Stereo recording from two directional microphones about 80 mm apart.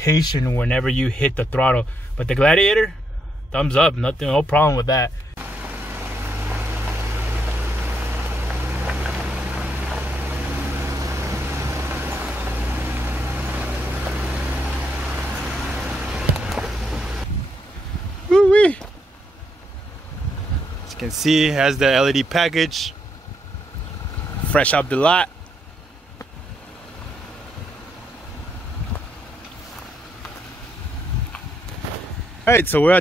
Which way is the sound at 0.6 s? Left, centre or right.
Centre.